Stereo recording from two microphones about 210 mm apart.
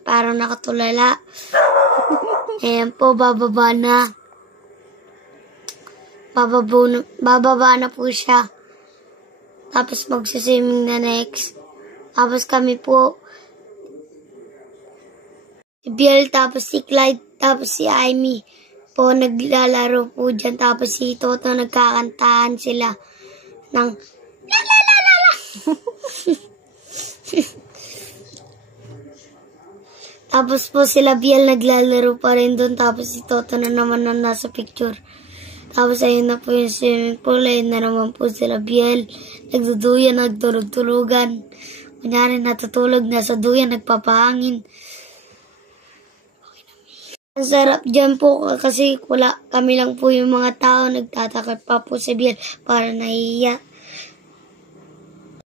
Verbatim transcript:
Parang nakatulala. Ayan po, bababa na. Bababa na, bababa na po siya. Tapos magsiswimming na next. Tapos kami po, si Biel, tapos si Clyde, tapos si Amy po naglalaro po dyan. Tapos si Toto nagkakantahan sila ng la la la la la. Tapos po sila Biel naglalaro pa rin doon. Tapos si Toto na naman na nasa picture. Tapos ayun na po yung swimming pool. Ayun na naman po sila Biel. Nagduduyan, nagtulog-tulugan. Kunyari natutulog na sa duyan, nagpapahangin. Ang sarap dyan po kasi wala kami lang po yung mga tao. Nagtatakot pa po si Biel para nahihiya.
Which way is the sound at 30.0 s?
30° right (ahead or behind).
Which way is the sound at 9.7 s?
25° right (ahead or behind).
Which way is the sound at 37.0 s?
30° right (ahead or behind).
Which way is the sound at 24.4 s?
30° right (ahead or behind).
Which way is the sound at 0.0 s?
25° right (ahead or behind).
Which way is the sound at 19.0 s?
30° right (ahead or behind).